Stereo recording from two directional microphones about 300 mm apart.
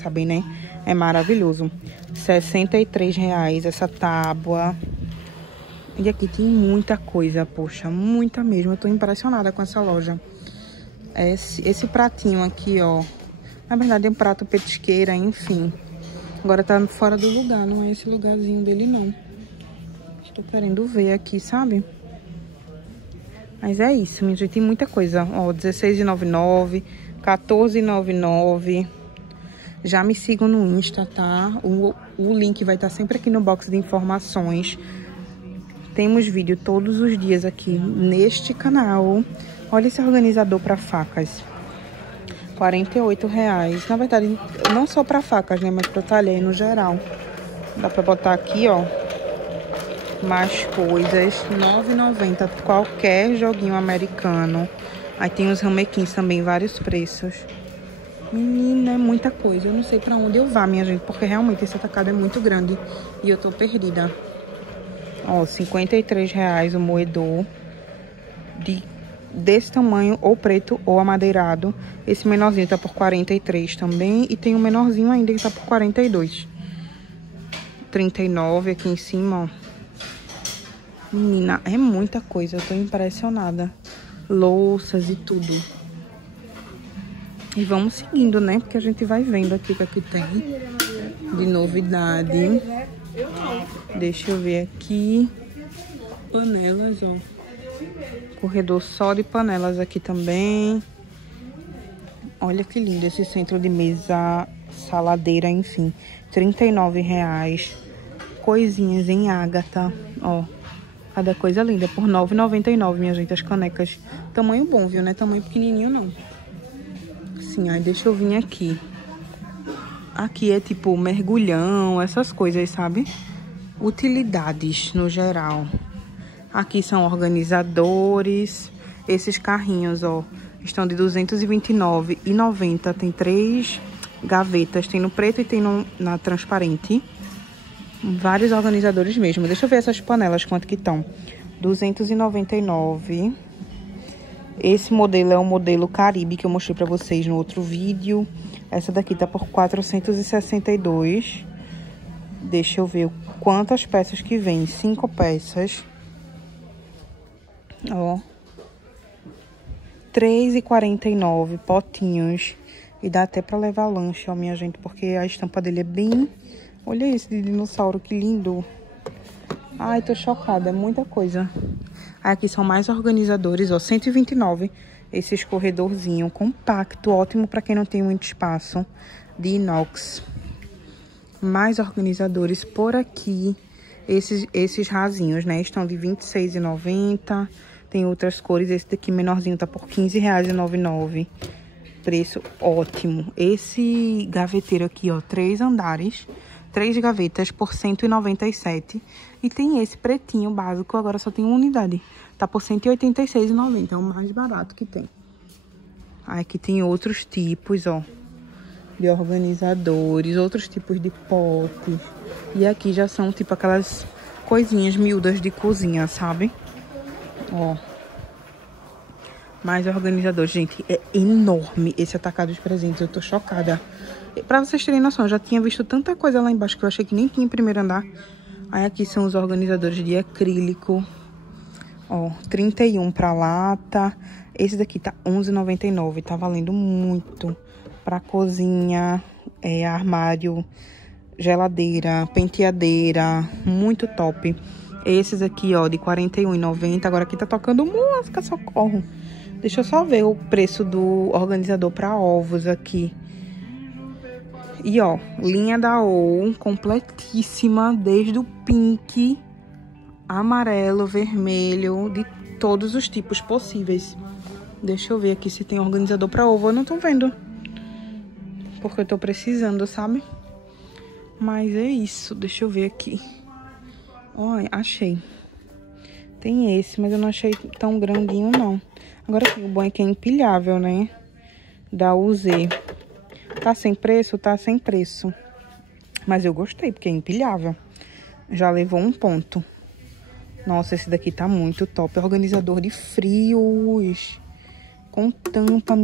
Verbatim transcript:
Tá bem, né? É maravilhoso. sessenta e três reais essa tábua. E aqui tem muita coisa, poxa, muita mesmo. Eu tô impressionada com essa loja. Esse, esse pratinho aqui, ó. Na verdade é um prato petisqueira, enfim. Agora tá fora do lugar, não é esse lugarzinho dele, não. Estou querendo ver aqui, sabe? Mas é isso, minha gente, tem muita coisa. Ó, dezesseis reais e noventa e nove centavos, quatorze reais e noventa e nove centavos. Já me sigam no Insta, tá? O, o link vai estar sempre aqui no box de informações. Temos vídeo todos os dias aqui neste canal. Olha esse organizador para facas. quarenta e oito reais. Na verdade, não só para facas, né? Mas para talher no geral. Dá para botar aqui, ó. Mais coisas. nove reais e noventa centavos. Qualquer joguinho americano. Aí tem os ramequins também, vários preços. Menina, é muita coisa. Eu não sei pra onde eu vá, minha gente, porque realmente esse atacado é muito grande e eu tô perdida. Ó, cinquenta e três reais o moedor de, desse tamanho, ou preto ou amadeirado. Esse menorzinho tá por quarenta e três também. E tem um menorzinho ainda que tá por quarenta e dois. trinta e nove aqui em cima, ó. Menina, é muita coisa. Eu tô impressionada. Louças e tudo. E vamos seguindo, né? Porque a gente vai vendo aqui o que aqui tem de novidade. Deixa eu ver aqui. Panelas, ó. Corredor só de panelas aqui também. Olha que lindo esse centro de mesa, saladeira, enfim. trinta e nove reais. Coisinhas em ágata, ó. Cada coisa linda, por nove reais e noventa e nove centavos, minha gente, as canecas. Tamanho bom, viu, né? Tamanho pequenininho, não. Sim, aí deixa eu vir aqui. Aqui é tipo mergulhão, essas coisas, sabe? Utilidades no geral. Aqui são organizadores. Esses carrinhos, ó, estão de duzentos e vinte e nove reais e noventa centavos. Tem três gavetas, tem no preto e tem no, na transparente. Vários organizadores mesmo. Deixa eu ver essas panelas, quanto que estão. duzentos e noventa e nove reais. Esse modelo é o modelo Caribe, que eu mostrei pra vocês no outro vídeo. Essa daqui tá por quatrocentos e sessenta e dois reais. Deixa eu ver quantas peças que vem. Cinco peças. Ó. três reais e quarenta e nove centavos. Potinhos. E dá até pra levar lanche, ó, minha gente. Porque a estampa dele é bem... Olha esse de dinossauro, que lindo. Ai, tô chocada. É muita coisa. Aqui são mais organizadores, ó, cento e vinte e nove reais. Esse escorredorzinho compacto, ótimo para quem não tem muito espaço, de inox. Mais organizadores por aqui. Esses, esses rasinhos, né, estão de vinte e seis reais e noventa centavos. Tem outras cores, esse daqui menorzinho tá por quinze reais e noventa e nove centavos. Preço ótimo. Esse gaveteiro aqui, ó, três andares. Três gavetas por cento e noventa e sete reais. E tem esse pretinho básico, agora só tem uma unidade. Tá por cento e oitenta e seis reais e noventa centavos. É o mais barato que tem. Aqui tem outros tipos, ó, de organizadores, outros tipos de potes. E aqui já são tipo aquelas coisinhas miúdas de cozinha, sabe? Ó. Mais organizadores. Gente, é enorme esse atacado de presentes. Eu tô chocada. Pra vocês terem noção, eu já tinha visto tanta coisa lá embaixo que eu achei que nem tinha em primeiro andar. Aí aqui são os organizadores de acrílico. Ó, trinta e um reais pra lata. Esse daqui tá onze reais e noventa e nove centavos. Tá valendo muito. Pra cozinha, é, armário, geladeira, penteadeira. Muito top. Esses aqui, ó, de quarenta e um reais e noventa centavos. Agora aqui tá tocando música, socorro. Deixa eu só ver o preço do organizador pra ovos aqui. E, ó, linha da O, completíssima, desde o pink, amarelo, vermelho, de todos os tipos possíveis. Deixa eu ver aqui se tem organizador pra ovo. Eu não tô vendo, porque eu tô precisando, sabe? Mas é isso, deixa eu ver aqui. Ó, achei. Tem esse, mas eu não achei tão grandinho, não. Agora sim, o bom é que é empilhável, né? Da U Z. Tá sem preço? Tá sem preço. Mas eu gostei, porque é empilhável. Já levou um ponto. Nossa, esse daqui tá muito top. Organizador de frios. Com tampa.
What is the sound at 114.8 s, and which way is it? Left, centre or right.
Speech, centre.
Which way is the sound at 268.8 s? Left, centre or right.
Centre.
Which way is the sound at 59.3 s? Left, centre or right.
Centre.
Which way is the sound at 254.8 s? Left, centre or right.
Centre.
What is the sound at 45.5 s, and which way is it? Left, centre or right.
Speech, centre.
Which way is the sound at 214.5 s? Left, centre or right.
Centre.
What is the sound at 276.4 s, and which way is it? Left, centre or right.
Speech, centre.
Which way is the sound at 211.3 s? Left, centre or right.
Right.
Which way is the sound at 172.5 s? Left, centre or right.
Centre.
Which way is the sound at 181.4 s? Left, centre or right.
Centre.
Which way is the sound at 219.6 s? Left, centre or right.
Centre.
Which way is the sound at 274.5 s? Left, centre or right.
Centre.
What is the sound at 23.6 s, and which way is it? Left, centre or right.
Speech, centre.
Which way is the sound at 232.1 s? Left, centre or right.
Centre.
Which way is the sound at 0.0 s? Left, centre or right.
Centre.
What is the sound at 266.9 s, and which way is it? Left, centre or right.
Speech, centre.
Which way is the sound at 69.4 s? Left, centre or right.
Centre.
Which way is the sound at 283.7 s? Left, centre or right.
Centre.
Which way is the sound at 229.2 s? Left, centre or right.
Centre.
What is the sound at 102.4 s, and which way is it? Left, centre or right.
Speech, centre.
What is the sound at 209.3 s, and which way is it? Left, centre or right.
Speech, centre.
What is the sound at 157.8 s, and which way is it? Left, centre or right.
Speech, centre.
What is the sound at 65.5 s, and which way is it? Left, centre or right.
Speech, centre.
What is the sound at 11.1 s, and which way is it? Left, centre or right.
Speech, centre.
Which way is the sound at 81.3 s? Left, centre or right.
Centre.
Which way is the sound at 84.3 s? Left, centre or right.
Centre.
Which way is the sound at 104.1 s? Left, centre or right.
Centre.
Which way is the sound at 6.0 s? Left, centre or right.
Centre.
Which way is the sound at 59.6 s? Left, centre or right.
Centre.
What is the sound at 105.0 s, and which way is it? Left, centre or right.
Speech, centre.